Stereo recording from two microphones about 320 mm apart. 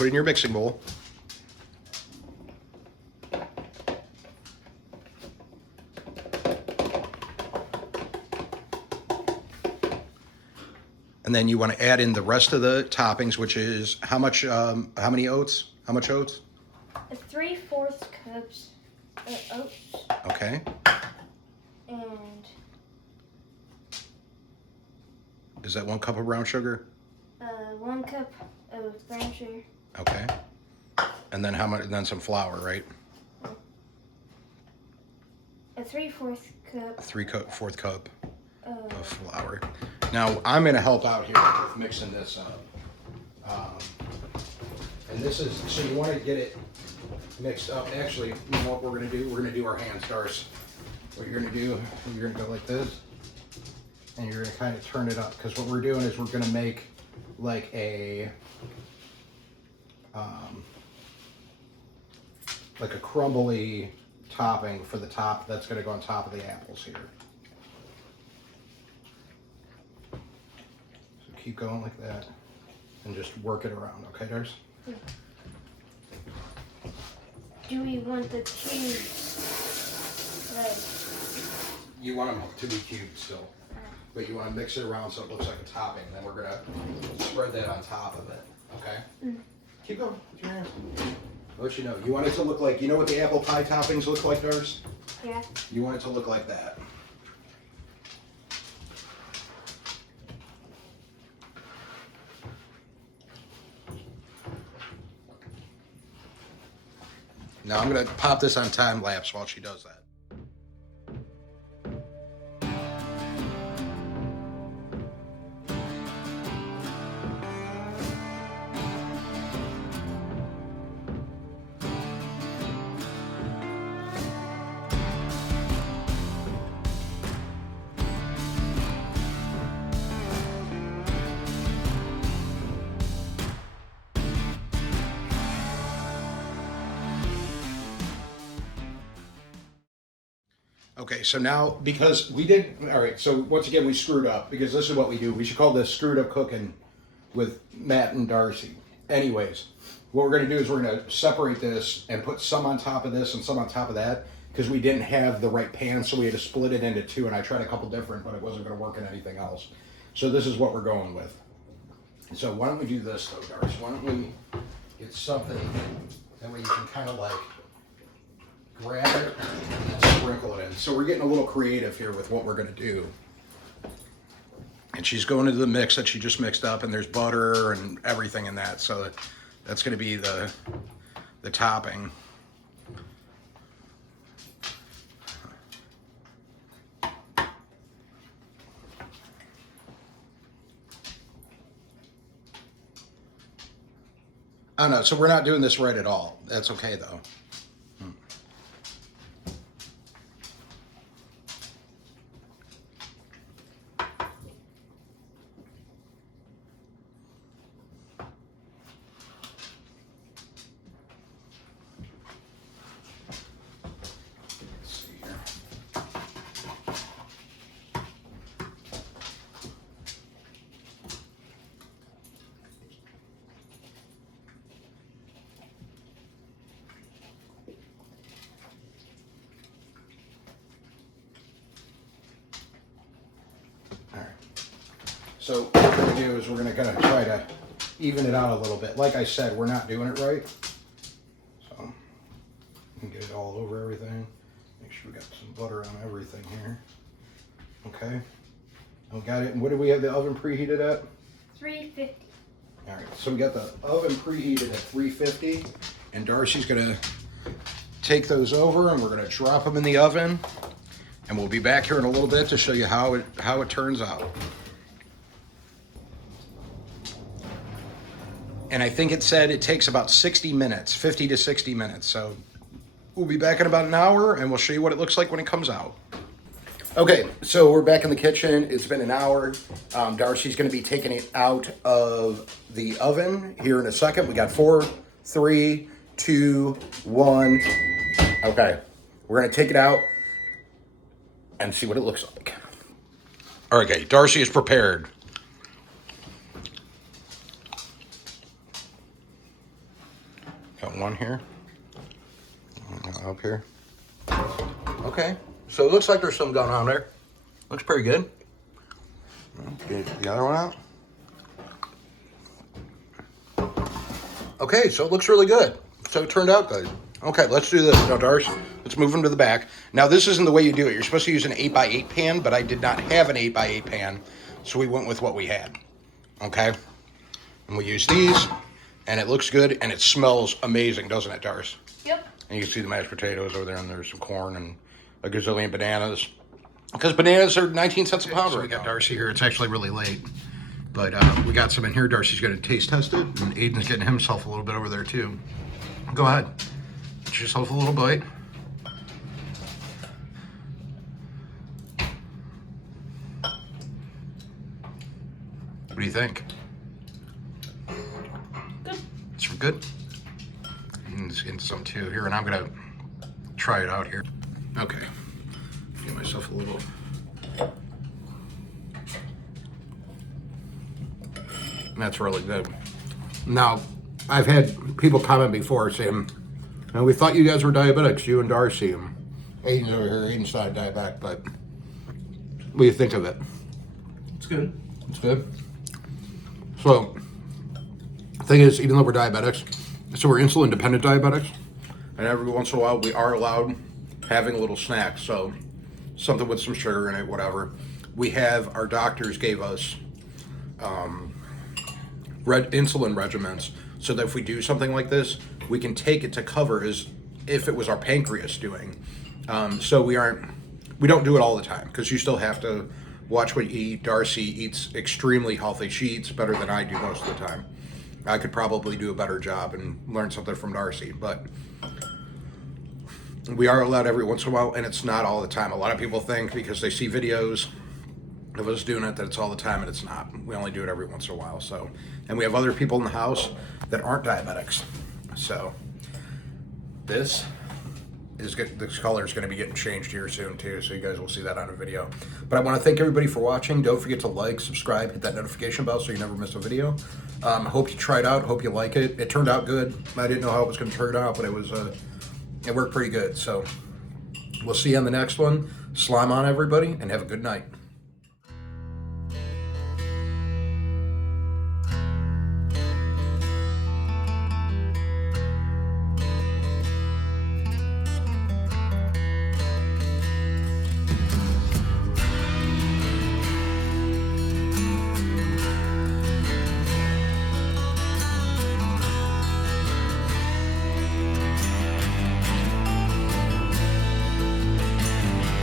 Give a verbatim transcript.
Put in your mixing bowl. And then you want to add in the rest of the toppings, which is how much, um, how many oats? How much oats? Three-fourths cups of oats. Okay. And... is that one cup of brown sugar? Uh, one cup of brown sugar. Okay. And then how much, and then some flour, right? A three-fourths cup. A three-fourth cup uh, of flour. Now, I'm going to help out here with mixing this up. Um, and this is, so you want to get it mixed up. Actually, you know what we're going to do? We're going to do our hand stars. What you're going to do, you're going to go like this. And you're going to kind of turn it up. Because what we're doing is we're going to make like a, um, like a crumbly topping for the top that's going to go on top of the apples here. Keep going like that and just work it around, okay, Dars? Yeah. Do we want the cubes, like... you want them to be cubed still, but you want to mix it around so it looks like a topping. Then we're going to spread that on top of it, okay? Mm. Keep going with your hands. I'll let you know. You want it to look like, you know what the apple pie toppings look like, Dars? Yeah. You want it to look like that. Now I'm going to pop this on time lapse while she does that. Okay, so now, because we did, all right, so once again, we screwed up, because this is what we do. We should call this Screwed Up Cooking with Matt and Darcy. Anyways, what we're going to do is we're going to separate this and put some on top of this and some on top of that, because we didn't have the right pan, so we had to split it into two, and I tried a couple different, but it wasn't going to work in anything else. So this is what we're going with. So why don't we do this, though, Darcy? Why don't we get something that way you can kind of like grab it and sprinkle it in. So we're getting a little creative here with what we're going to do. And she's going into the mix that she just mixed up, and there's butter and everything in that. So that, that's going to be the the topping. Oh no, so we're not doing this right at all. That's okay though. So what we're going to do is we're going to kind of try to even it out a little bit. Like I said, we're not doing it right. So you can get it all over everything. Make sure we got some butter on everything here. Okay. We got it. And what do we have the oven preheated at? three fifty. All right. So we got the oven preheated at three fifty. And Darcy's going to take those over and we're going to drop them in the oven. And we'll be back here in a little bit to show you how it, how it turns out. And I think it said it takes about sixty minutes, fifty to sixty minutes. So we'll be back in about an hour and we'll show you what it looks like when it comes out. Okay, so we're back in the kitchen. It's been an hour. Um, Darcy's gonna be taking it out of the oven here in a second. We got four, three, two, one. Okay, we're gonna take it out and see what it looks like. All right, okay, Darcy is prepared. Got one here, up here. Okay, so it looks like there's some going on there. Looks pretty good. Get the other one out. Okay, so it looks really good. So it turned out good. Okay, let's do this now, Darcy. Let's move them to the back. Now, this isn't the way you do it. You're supposed to use an eight by eight pan, but I did not have an eight by eight pan, so we went with what we had. Okay, and we use these. And it looks good, and it smells amazing, doesn't it, Darce? Yep. And you can see the mashed potatoes over there, and there's some corn and a gazillion bananas. Because bananas are nineteen cents a pound. So we got Darcy here. It's actually really late. But uh, we got some in here. Darcy's going to taste test it. And Aiden's getting himself a little bit over there, too. Go ahead. Get yourself a little bite. What do you think? Good. And into some too here, and I'm gonna try it out here. Okay, get myself a little. And that's really good. Now, I've had people comment before saying, "Now we thought you guys were diabetics, you and Darcy." And Aiden's over here. Aiden's not diabetic, but what do you think of it? It's good. It's good. So. Thing is, even though we're diabetics, so we're insulin dependent diabetics, and every once in a while we are allowed having a little snack, so something with some sugar in it, whatever. We have, our doctors gave us um, red insulin regimens, so that if we do something like this, we can take it to cover as if it was our pancreas doing. Um, so we aren't, we don't do it all the time, because you still have to watch what you eat. Darcy eats extremely healthy. She eats better than I do most of the time. I could probably do a better job and learn something from Darcy, but we are allowed every once in a while, and it's not all the time. A lot of people think because they see videos of us doing it that it's all the time, and it's not. We only do it every once in a while. So, and we have other people in the house that aren't diabetics. So this is good. This color is going to be getting changed here soon too, so you guys will see that on a video. But I want to thank everybody for watching. Don't forget to like, subscribe, hit that notification bell so you never miss a video. Um, I hope you try it out. Hope you like it. It turned out good. I didn't know how it was going to turn out, but it was uh, it worked pretty good. So we'll see you on the next one. Slime on, everybody, and have a good night.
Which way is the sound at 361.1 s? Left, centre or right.
Centre.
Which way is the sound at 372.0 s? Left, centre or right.
Centre.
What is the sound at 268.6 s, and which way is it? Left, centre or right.
Speech, centre.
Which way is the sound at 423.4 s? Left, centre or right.
Centre.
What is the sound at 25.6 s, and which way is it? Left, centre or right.
Speech, centre.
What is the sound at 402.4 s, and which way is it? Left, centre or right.
A man's voice, centre.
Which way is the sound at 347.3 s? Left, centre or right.
Centre.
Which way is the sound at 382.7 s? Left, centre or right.
Centre.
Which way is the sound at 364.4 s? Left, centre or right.
Centre.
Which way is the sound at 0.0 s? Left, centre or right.
Centre.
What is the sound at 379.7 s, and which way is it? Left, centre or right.
Speech, centre.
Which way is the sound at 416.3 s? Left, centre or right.
Centre.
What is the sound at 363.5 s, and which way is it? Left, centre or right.
Speech, centre.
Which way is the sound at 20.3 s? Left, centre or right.
Centre.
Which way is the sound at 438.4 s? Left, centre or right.
Centre.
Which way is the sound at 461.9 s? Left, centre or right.
Centre.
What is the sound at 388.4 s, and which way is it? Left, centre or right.
Speech, centre.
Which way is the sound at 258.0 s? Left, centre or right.
Centre.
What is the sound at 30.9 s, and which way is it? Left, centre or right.
Speech, centre.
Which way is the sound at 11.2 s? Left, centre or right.
Centre.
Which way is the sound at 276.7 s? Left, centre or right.
Centre.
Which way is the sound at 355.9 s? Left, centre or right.
Centre.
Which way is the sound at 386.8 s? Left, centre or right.
Centre.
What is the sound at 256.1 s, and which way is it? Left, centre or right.
Speech, right.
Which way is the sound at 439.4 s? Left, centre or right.
Centre.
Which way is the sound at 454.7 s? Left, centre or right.
Centre.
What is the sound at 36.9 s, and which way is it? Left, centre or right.
Speech, centre.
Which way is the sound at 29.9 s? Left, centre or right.
Centre.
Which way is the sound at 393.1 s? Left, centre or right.
Centre.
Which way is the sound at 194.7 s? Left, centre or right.
Centre.